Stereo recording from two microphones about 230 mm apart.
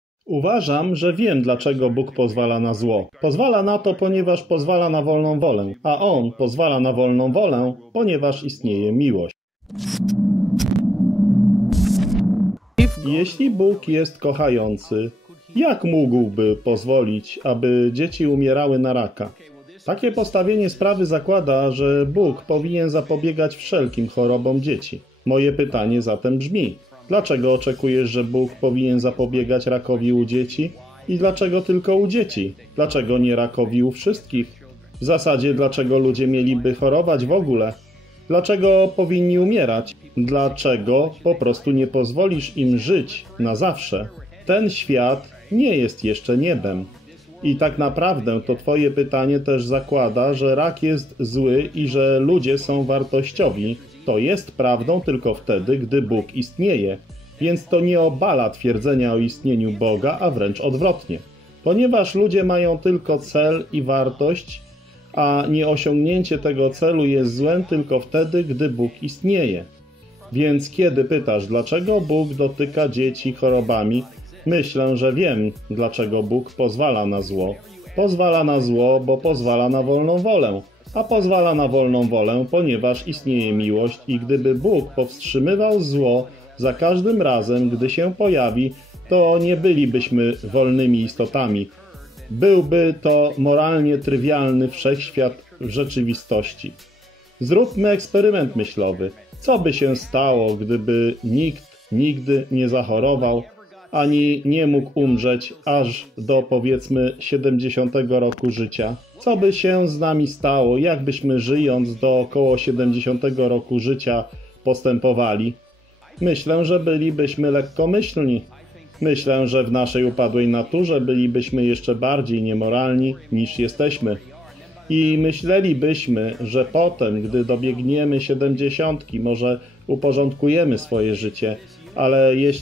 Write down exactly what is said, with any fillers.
Uważam, że wiem, dlaczego Bóg pozwala na zło. Pozwala na to, ponieważ pozwala na wolną wolę, a On pozwala na wolną wolę, ponieważ istnieje miłość. Jeśli Bóg jest kochający, jak mógłby pozwolić, aby dzieci umierały na raka? Takie postawienie sprawy zakłada, że Bóg powinien zapobiegać wszelkim chorobom dzieci. Moje pytanie zatem brzmi: dlaczego oczekujesz, że Bóg powinien zapobiegać rakowi u dzieci? I dlaczego tylko u dzieci? Dlaczego nie rakowi u wszystkich? W zasadzie, dlaczego ludzie mieliby chorować w ogóle? Dlaczego powinni umierać? Dlaczego po prostu nie pozwolisz im żyć na zawsze? Ten świat nie jest jeszcze niebem. I tak naprawdę to Twoje pytanie też zakłada, że rak jest zły i że ludzie są wartościowi. To jest prawdą tylko wtedy, gdy Bóg istnieje. Więc to nie obala twierdzenia o istnieniu Boga, a wręcz odwrotnie. Ponieważ ludzie mają tylko cel i wartość, a nieosiągnięcie tego celu jest złem tylko wtedy, gdy Bóg istnieje. Więc kiedy pytasz, dlaczego Bóg dotyka dzieci chorobami, myślę, że wiem, dlaczego Bóg pozwala na zło. Pozwala na zło, bo pozwala na wolną wolę, a pozwala na wolną wolę, ponieważ istnieje miłość i gdyby Bóg powstrzymywał zło za każdym razem, gdy się pojawi, to nie bylibyśmy wolnymi istotami. Byłby to moralnie trywialny wszechświat w rzeczywistości. Zróbmy eksperyment myślowy. Co by się stało, gdyby nikt nigdy nie zachorował, ani nie mógł umrzeć aż do, powiedzmy, siedemdziesiątego roku życia? Co by się z nami stało, jakbyśmy żyjąc do około siedemdziesiątego roku życia postępowali? Myślę, że bylibyśmy lekkomyślni. Myślę, że w naszej upadłej naturze bylibyśmy jeszcze bardziej niemoralni niż jesteśmy. I myślelibyśmy, że potem, gdy dobiegniemy siedemdziesiątki, może uporządkujemy swoje życie, ale jeśli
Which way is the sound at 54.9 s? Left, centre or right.
Right.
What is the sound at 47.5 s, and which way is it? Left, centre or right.
Speech, right.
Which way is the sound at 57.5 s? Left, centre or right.
Right.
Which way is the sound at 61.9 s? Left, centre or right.
Right.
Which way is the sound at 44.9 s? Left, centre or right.
Centre.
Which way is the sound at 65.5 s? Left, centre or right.
Right.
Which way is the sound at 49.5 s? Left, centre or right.
Right.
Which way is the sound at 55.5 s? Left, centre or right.
Centre.